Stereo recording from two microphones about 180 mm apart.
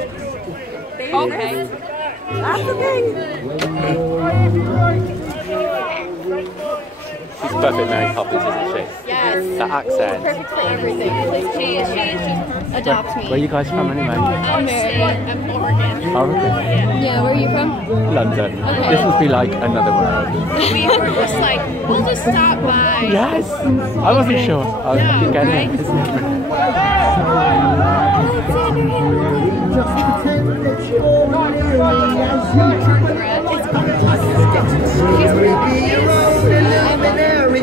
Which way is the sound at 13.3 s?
5° right (ahead or behind).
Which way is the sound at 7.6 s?
5° left (ahead or behind).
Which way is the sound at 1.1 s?
Centre (ahead or behind).